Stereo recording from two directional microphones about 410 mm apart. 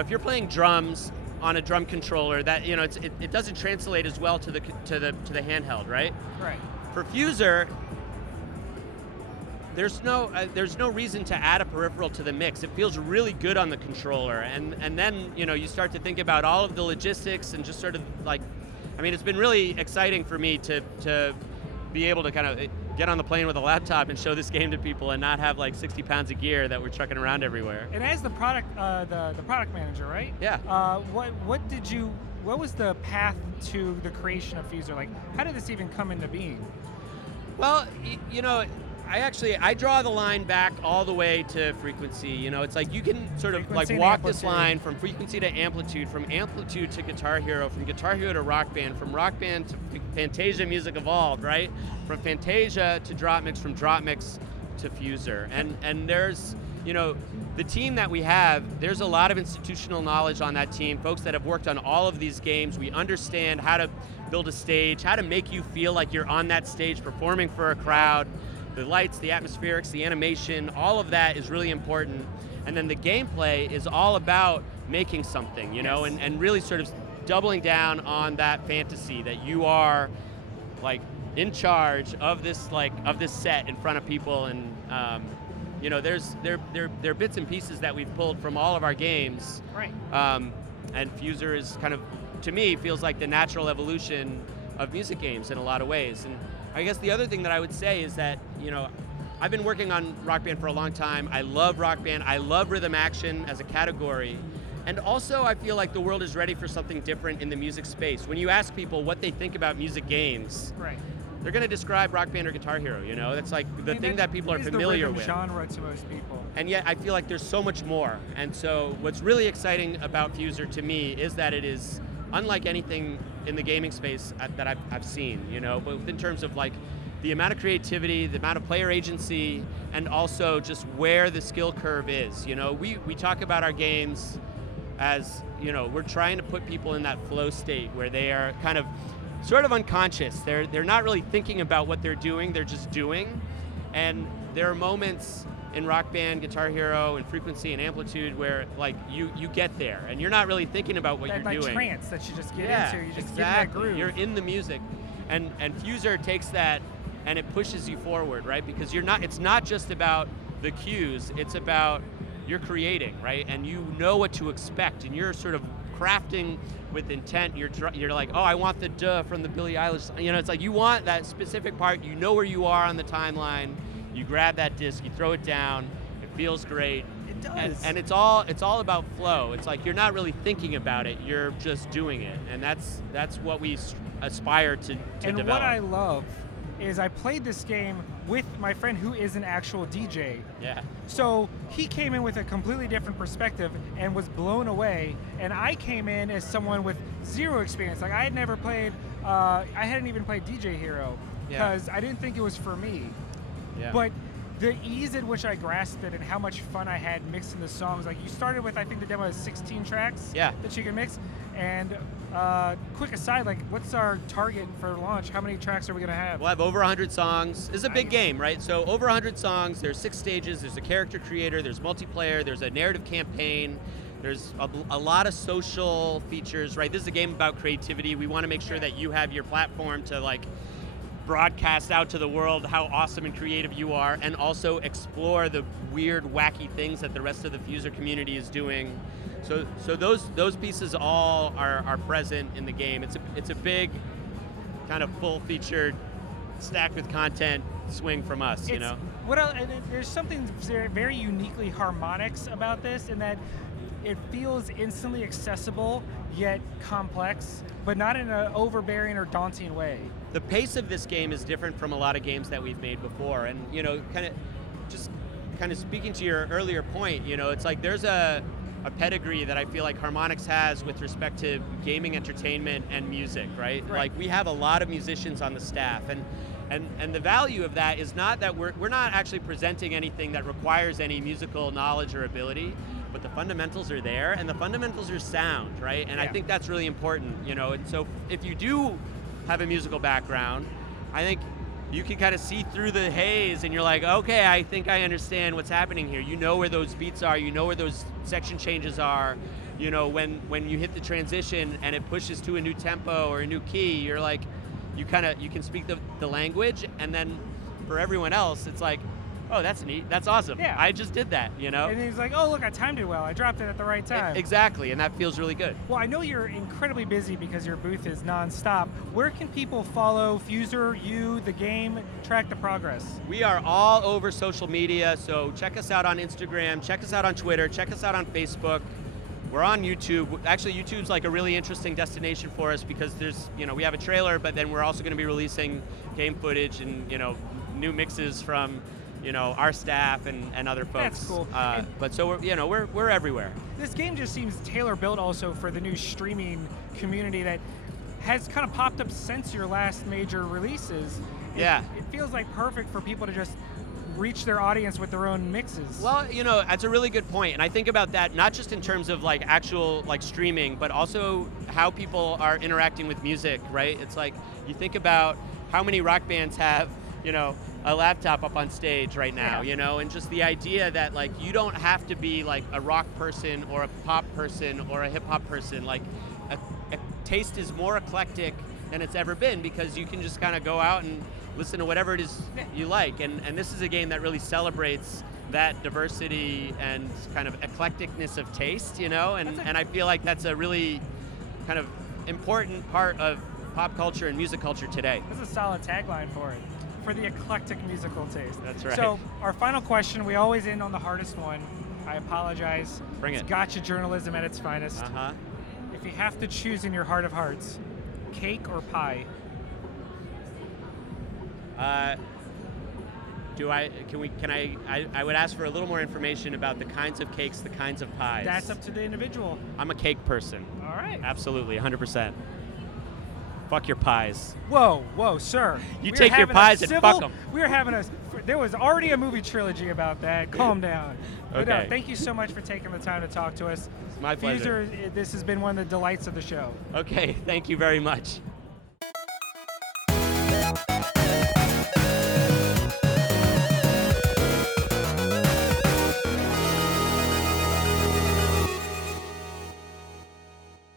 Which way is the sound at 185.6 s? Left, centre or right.
Left.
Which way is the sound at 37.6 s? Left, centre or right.
Right.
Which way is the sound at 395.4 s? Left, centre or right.
Left.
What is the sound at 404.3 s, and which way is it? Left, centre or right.
Speech, left.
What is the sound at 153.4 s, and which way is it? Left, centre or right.
Speech, right.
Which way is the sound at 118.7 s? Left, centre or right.
Right.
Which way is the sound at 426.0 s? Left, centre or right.
Right.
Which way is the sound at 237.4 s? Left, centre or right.
Right.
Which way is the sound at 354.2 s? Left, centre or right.
Left.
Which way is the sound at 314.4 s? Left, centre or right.
Right.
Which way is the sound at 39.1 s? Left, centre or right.
Right.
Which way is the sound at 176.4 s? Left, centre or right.
Right.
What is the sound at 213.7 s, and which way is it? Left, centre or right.
Speech, left.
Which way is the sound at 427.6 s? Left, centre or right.
Left.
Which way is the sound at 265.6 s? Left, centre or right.
Right.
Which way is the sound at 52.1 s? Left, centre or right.
Right.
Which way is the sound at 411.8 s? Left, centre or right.
Right.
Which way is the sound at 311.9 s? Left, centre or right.
Left.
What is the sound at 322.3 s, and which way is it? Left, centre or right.
Speech, left.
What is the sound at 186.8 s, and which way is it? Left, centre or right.
Speech, left.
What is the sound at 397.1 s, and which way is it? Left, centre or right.
Speech, left.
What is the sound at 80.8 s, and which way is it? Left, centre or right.
Speech, right.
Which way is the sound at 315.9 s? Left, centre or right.
Left.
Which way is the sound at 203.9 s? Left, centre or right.
Left.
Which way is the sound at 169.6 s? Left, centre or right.
Right.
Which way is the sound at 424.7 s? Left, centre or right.
Left.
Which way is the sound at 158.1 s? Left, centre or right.
Right.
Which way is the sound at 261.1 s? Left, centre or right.
Right.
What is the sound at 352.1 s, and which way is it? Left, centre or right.
Speech, left.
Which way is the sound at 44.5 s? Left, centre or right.
Right.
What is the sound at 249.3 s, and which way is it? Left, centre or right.
Speech, left.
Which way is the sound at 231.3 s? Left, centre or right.
Right.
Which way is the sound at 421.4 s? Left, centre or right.
Right.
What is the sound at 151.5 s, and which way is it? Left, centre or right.
Speech, left.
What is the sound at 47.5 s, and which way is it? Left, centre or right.
Speech, right.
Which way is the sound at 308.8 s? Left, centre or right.
Right.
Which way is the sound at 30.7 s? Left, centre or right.
Left.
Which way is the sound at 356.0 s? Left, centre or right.
Right.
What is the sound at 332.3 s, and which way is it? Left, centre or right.
Speech, right.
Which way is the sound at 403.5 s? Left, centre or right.
Left.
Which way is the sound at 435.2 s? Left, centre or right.
Left.